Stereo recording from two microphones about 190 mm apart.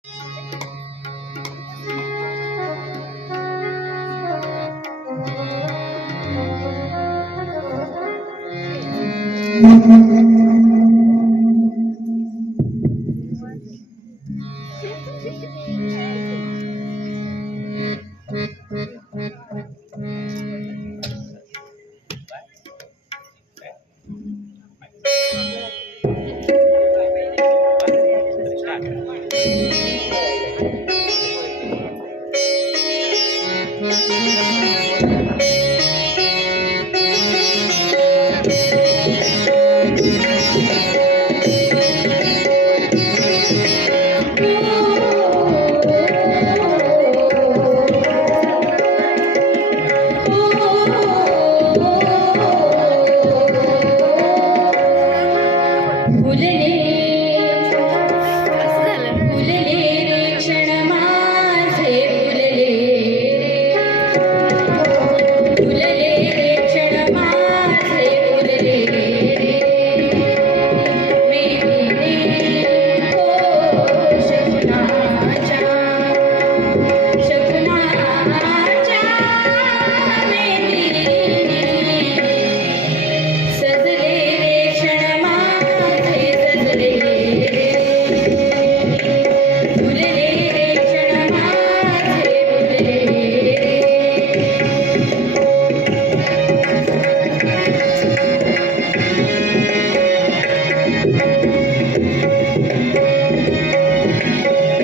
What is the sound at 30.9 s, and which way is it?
Sitar, 40° right (ahead or behind).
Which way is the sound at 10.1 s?
35° right (ahead or behind).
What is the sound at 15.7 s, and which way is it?
Music, 35° right (ahead or behind).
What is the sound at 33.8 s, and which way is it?
Sitar, 35° right (ahead or behind).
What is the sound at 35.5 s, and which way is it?
Music, 30° right (ahead or behind).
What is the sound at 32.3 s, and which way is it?
Music, 35° right (ahead or behind).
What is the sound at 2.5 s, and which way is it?
Music, 30° right (ahead or behind).